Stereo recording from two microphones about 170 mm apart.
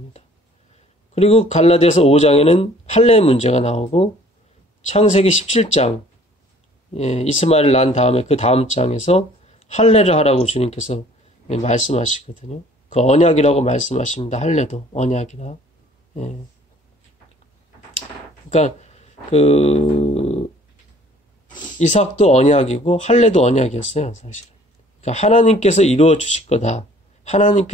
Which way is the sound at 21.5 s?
45° left (ahead or behind).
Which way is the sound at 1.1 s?
35° left (ahead or behind).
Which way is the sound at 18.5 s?
40° left (ahead or behind).